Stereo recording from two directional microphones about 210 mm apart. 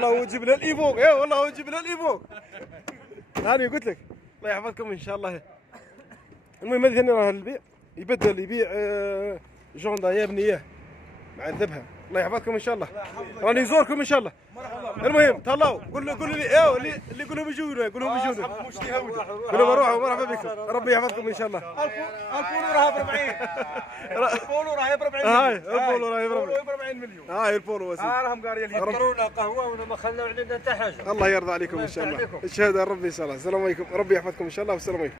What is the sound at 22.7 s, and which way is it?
A man's voice, 15° left (ahead or behind).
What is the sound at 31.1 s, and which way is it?
A man's voice, 5° left (ahead or behind).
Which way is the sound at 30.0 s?
15° left (ahead or behind).